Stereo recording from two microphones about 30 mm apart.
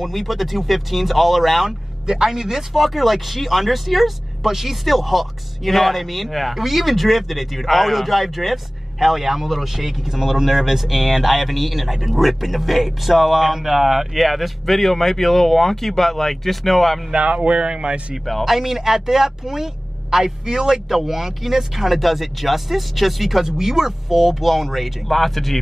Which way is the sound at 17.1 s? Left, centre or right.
Right.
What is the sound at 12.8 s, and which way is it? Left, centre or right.
A man's voice, centre.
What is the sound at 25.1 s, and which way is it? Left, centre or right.
Speech, centre.